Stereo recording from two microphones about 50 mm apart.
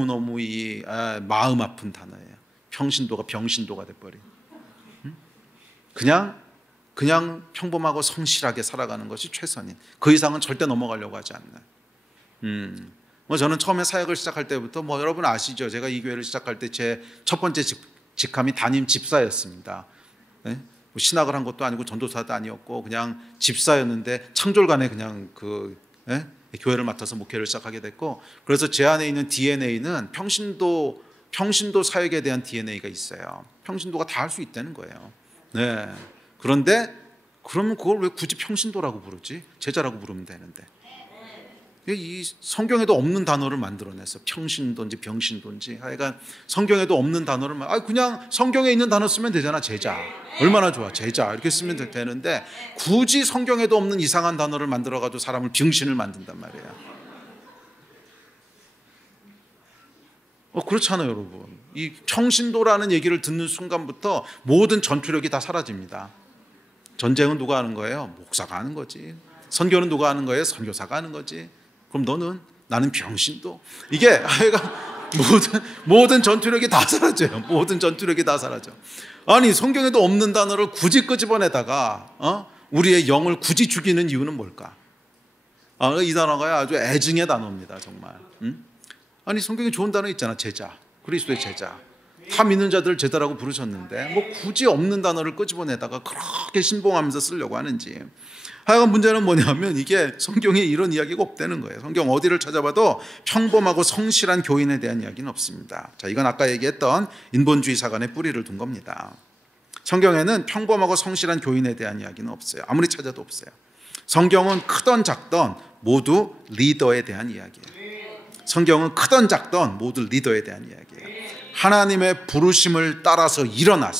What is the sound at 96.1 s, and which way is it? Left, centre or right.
Speech, right.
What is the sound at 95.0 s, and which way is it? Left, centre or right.
Speech, centre.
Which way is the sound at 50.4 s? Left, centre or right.
Centre.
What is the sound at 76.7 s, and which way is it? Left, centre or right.
Speech, centre.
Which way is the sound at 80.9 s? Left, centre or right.
Centre.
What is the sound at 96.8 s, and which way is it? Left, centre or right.
Speech, centre.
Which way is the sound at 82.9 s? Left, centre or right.
Centre.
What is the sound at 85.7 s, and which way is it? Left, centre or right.
Speech, centre.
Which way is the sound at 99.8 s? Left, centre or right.
Centre.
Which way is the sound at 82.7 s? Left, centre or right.
Centre.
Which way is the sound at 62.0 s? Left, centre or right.
Centre.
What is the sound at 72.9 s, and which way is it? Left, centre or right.
A man's voice, centre.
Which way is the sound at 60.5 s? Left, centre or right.
Centre.